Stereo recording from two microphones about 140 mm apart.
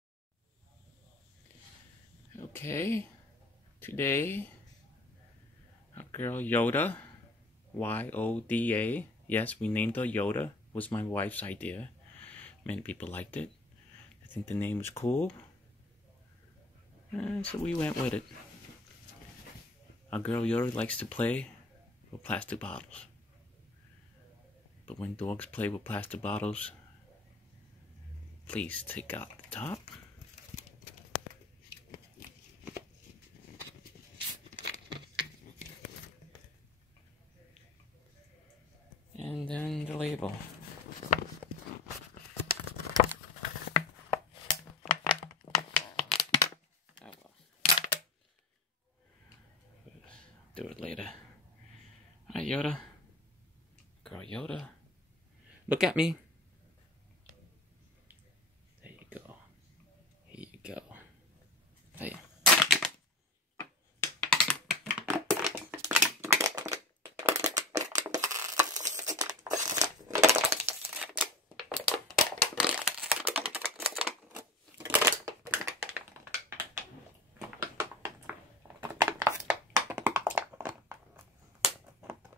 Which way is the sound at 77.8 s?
15° right (ahead or behind).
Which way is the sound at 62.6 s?
5° left (ahead or behind).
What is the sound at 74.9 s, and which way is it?
Crushing, 20° right (ahead or behind).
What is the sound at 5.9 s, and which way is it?
Speech, 15° left (ahead or behind).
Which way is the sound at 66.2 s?
25° right (ahead or behind).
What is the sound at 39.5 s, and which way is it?
Speech, 5° left (ahead or behind).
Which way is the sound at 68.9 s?
25° right (ahead or behind).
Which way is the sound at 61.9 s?
10° right (ahead or behind).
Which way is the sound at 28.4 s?
10° left (ahead or behind).